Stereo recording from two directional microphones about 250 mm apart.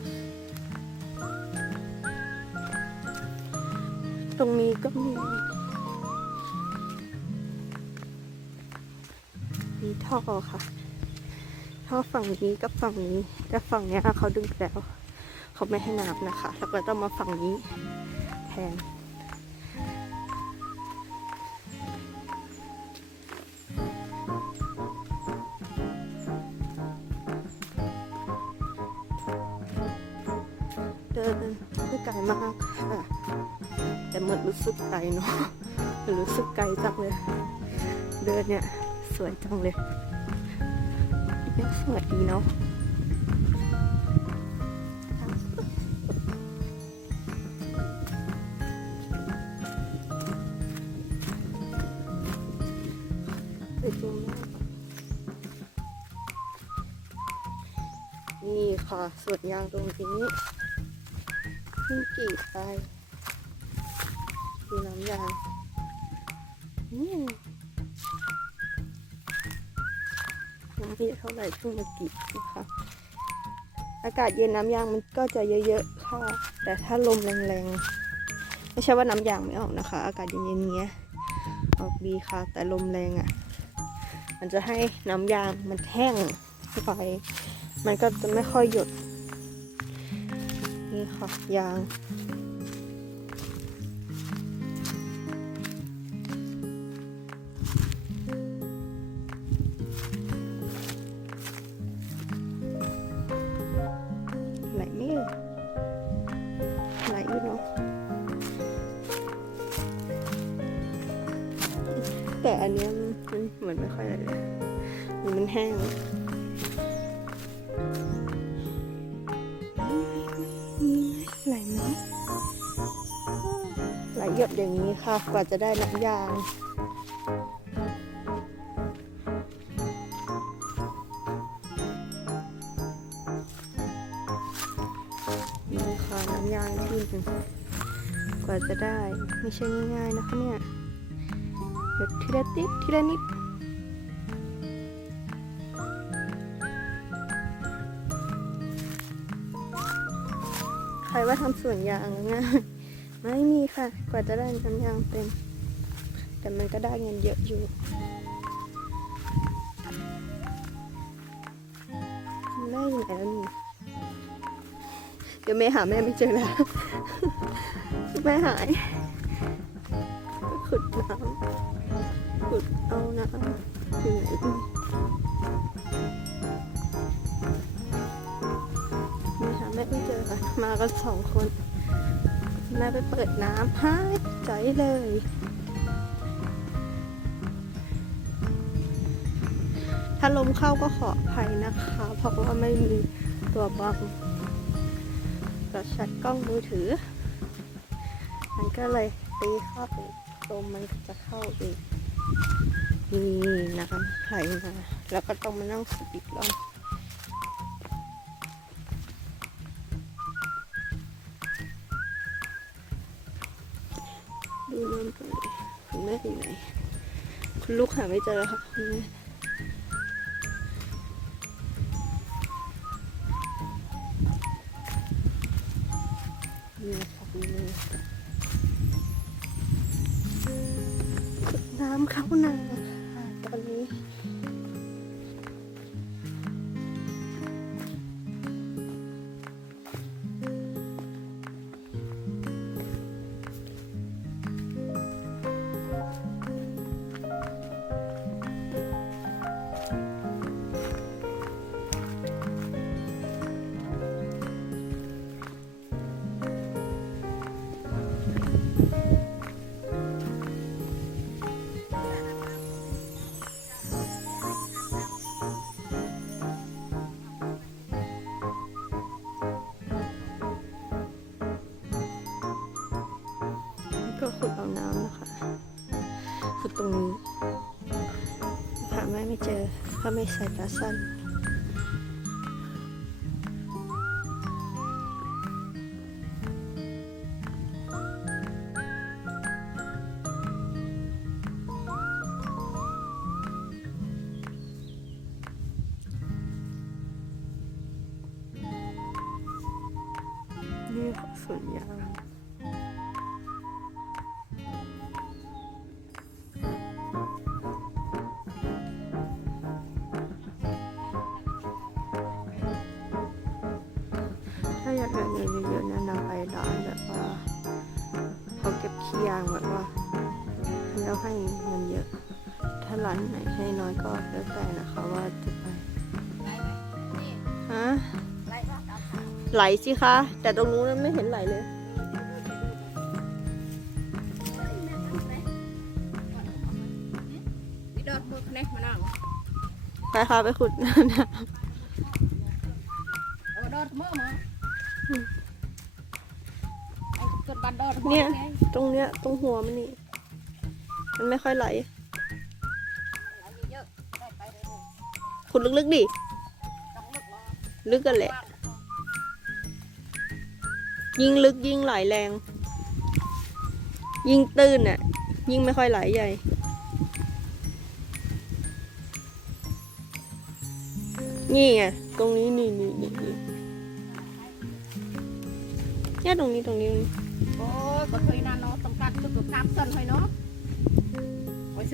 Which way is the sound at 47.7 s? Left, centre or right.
Centre.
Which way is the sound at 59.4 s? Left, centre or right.
Centre.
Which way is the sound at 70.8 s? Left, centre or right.
Centre.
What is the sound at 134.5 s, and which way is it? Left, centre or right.
Music, centre.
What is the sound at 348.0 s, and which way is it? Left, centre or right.
A child's voice, centre.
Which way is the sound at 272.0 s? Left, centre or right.
Centre.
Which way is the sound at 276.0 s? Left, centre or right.
Centre.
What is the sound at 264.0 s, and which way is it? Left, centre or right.
Jingle bell, centre.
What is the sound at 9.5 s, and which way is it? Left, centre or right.
Speech, centre.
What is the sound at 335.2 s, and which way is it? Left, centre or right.
Music, centre.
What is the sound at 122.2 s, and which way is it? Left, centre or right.
Jingle bell, centre.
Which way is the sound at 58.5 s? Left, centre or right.
Centre.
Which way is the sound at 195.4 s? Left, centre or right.
Centre.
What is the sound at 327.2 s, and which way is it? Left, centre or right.
Music, centre.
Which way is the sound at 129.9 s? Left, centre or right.
Centre.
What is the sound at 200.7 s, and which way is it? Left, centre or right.
Speech, centre.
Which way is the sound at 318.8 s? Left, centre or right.
Centre.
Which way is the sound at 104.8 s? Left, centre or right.
Centre.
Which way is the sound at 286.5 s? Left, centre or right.
Centre.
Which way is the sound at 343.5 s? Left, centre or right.
Right.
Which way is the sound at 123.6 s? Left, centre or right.
Centre.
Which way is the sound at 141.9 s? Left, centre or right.
Centre.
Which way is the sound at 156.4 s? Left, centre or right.
Centre.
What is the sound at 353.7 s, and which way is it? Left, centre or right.
Music, centre.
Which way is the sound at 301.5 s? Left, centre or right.
Centre.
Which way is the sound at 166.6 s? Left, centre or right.
Centre.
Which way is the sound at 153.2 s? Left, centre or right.
Centre.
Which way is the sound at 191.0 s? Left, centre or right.
Centre.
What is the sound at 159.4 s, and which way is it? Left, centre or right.
Music, centre.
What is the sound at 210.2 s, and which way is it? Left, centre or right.
Whistling, centre.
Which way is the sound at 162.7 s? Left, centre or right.
Centre.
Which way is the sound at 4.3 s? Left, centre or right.
Centre.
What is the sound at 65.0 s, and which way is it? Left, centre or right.
Speech, centre.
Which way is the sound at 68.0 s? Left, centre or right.
Centre.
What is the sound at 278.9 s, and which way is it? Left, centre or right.
Music, centre.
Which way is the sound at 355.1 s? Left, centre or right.
Centre.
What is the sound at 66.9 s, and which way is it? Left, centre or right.
Speech, centre.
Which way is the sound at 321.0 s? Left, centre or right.
Centre.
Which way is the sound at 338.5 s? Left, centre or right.
Left.